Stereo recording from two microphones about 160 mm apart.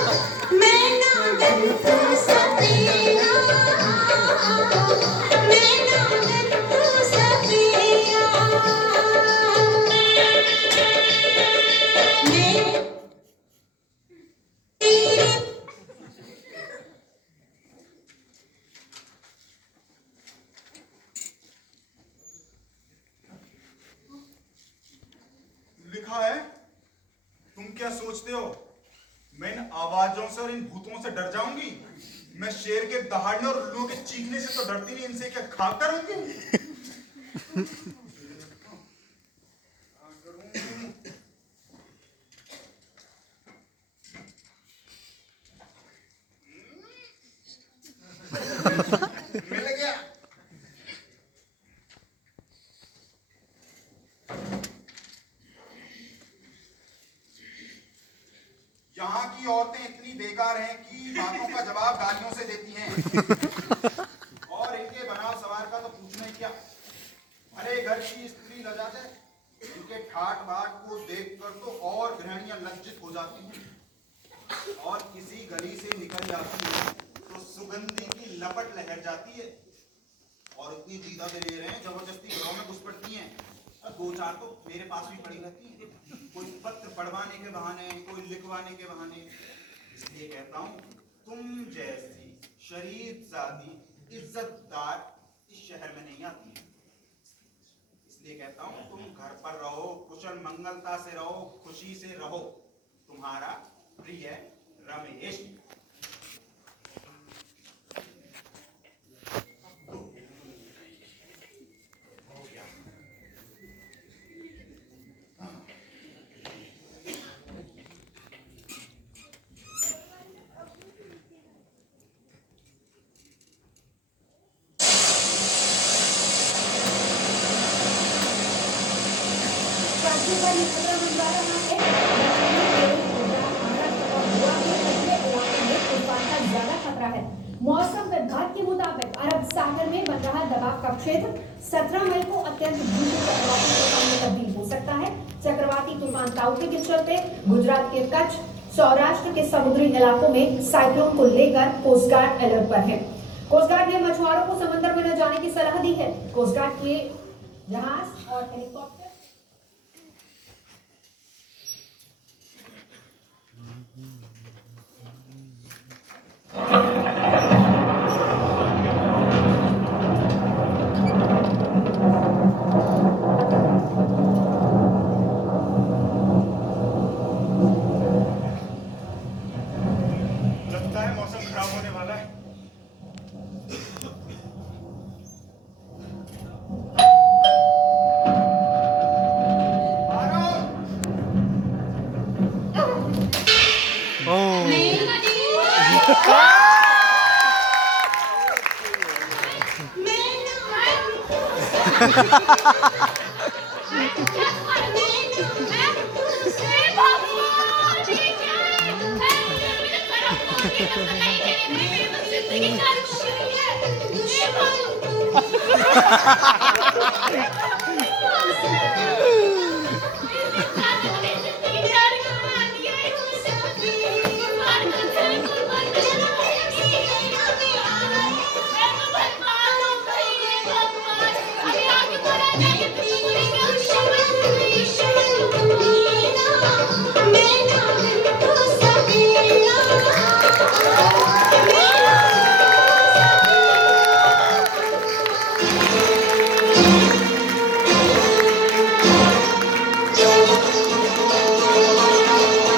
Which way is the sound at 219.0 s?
10° left (ahead or behind).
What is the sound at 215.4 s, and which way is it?
Music, 40° right (ahead or behind).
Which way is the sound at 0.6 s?
15° right (ahead or behind).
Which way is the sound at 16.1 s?
80° right.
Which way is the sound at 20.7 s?
75° right (ahead or behind).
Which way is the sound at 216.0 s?
5° left (ahead or behind).